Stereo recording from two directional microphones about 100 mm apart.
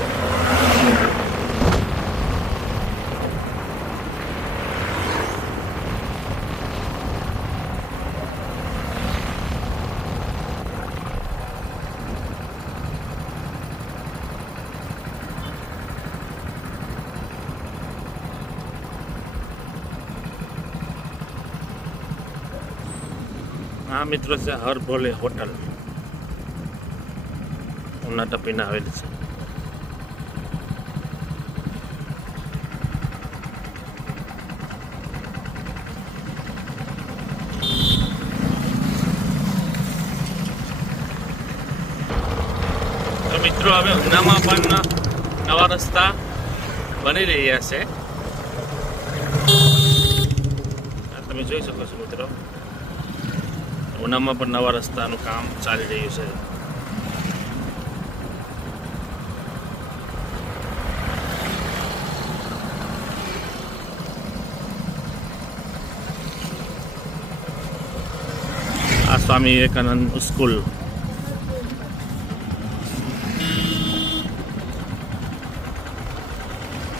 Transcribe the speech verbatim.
આ મિત્રો છે હર ભોલે હોટલ ઉના ટપીને આવેલી છે. તો મિત્રો હવે ઉનામાં પણ નવા રસ્તા બની રહ્યા છે. તમે જોઈ શકો છો મિત્રો, ઉનામાં પણ નવા રસ્તાનું કામ ચાલી રહ્યું છે. આ સ્વામી વિવેકાનંદ સ્કૂલ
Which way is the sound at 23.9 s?
15° left (ahead or behind).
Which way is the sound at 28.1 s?
30° left (ahead or behind).